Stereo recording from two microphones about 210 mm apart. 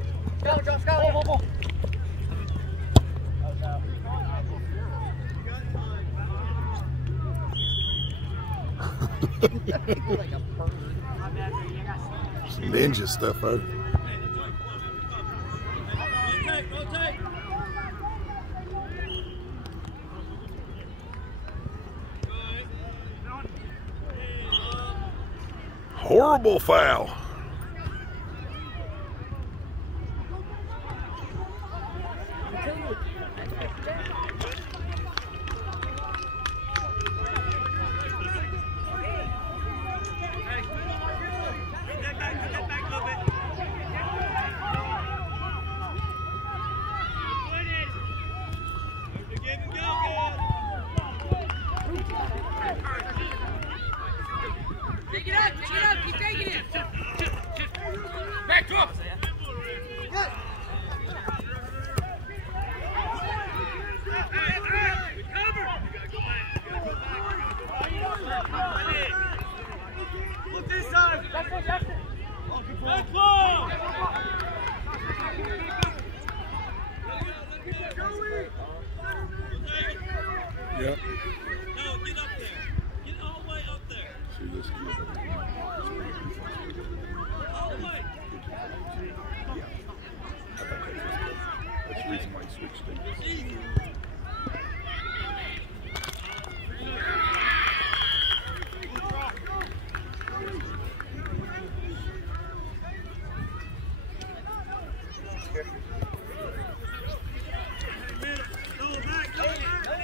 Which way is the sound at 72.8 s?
35° left (ahead or behind).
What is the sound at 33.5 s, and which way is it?
Run, 5° left (ahead or behind).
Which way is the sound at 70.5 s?
50° left (ahead or behind).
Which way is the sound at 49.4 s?
30° right (ahead or behind).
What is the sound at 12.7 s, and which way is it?
Speech, 15° right (ahead or behind).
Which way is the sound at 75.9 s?
45° right (ahead or behind).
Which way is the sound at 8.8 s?
20° right (ahead or behind).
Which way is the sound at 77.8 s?
65° right (ahead or behind).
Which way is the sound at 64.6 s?
55° right (ahead or behind).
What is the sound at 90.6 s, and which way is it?
Run, 65° right (ahead or behind).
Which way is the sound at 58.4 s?
60° right (ahead or behind).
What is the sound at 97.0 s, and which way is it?
Run, 60° right (ahead or behind).